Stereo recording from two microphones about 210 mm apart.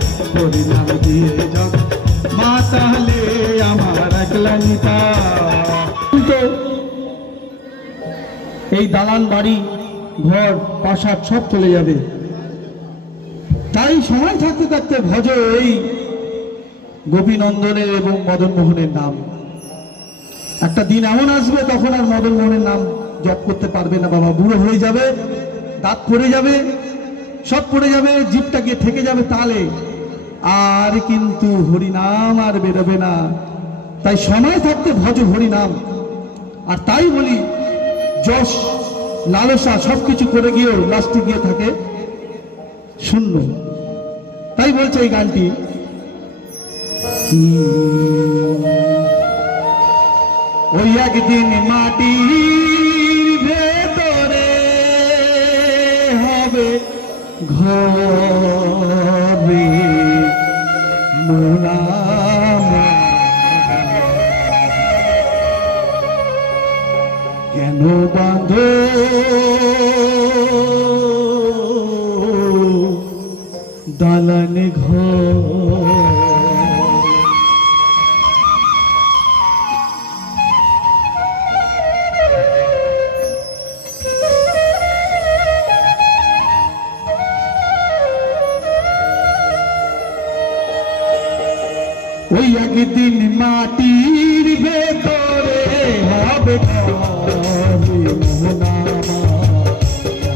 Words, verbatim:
তোরি নাম দিয়ে যাক মা তাহলে আমার একলা নিতা। এই দালান বাড়ি ঘর প্রাসাদ সব চলে যাবে, তাই সময় থাকতে থাকতে ভজ এই গোপীনন্দনের এবং মদন মোহনের নাম। একটা দিন এমন আসবে তখন আর মদন মোহনের নাম জপ করতে পারবে না বাবা, বুড়ো হয়ে যাবে, দাঁত পড়ে যাবে, সব পড়ে যাবে, জিভটা গিয়ে ঠেকে যাবে তালে, আর কিন্তু হরিনাম আর বেরোবে না। তাই সময় থাকতে ভজ হরিনাম। আর তাই বলি যশ লালসা সবকিছু করে গিয়েও লাস্টে গিয়ে থাকে শূন্য। তাই বলছে এই গানটি, ওই একদিন মাটির ভেতরে হবে ঘরে মোনাম, কেন বাঁধো দালান ঘর, ওই একদিন মাটির ভেতরে হবে ঘর।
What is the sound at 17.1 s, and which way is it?
A man's voice, 50° left (ahead or behind).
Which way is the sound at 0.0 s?
60° left (ahead or behind).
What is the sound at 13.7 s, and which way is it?
A man's voice, 50° left (ahead or behind).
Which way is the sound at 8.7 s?
55° left (ahead or behind).